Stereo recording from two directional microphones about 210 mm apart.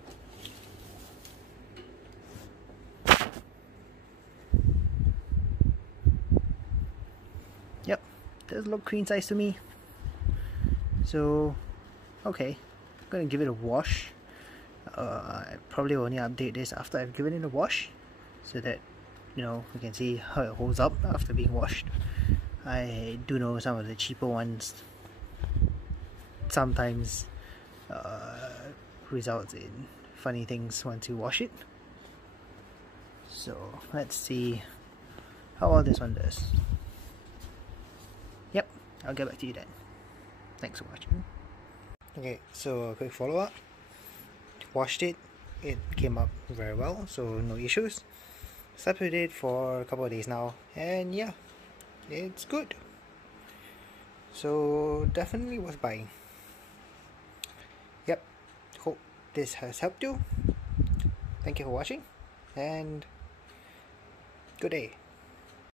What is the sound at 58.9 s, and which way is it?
Speech, 15° left (ahead or behind).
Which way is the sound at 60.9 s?
Centre (ahead or behind).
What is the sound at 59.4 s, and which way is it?
Speech, centre (ahead or behind).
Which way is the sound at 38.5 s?
5° right (ahead or behind).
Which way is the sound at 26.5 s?
5° left (ahead or behind).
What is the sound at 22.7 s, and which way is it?
Speech, centre (ahead or behind).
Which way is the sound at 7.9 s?
5° right (ahead or behind).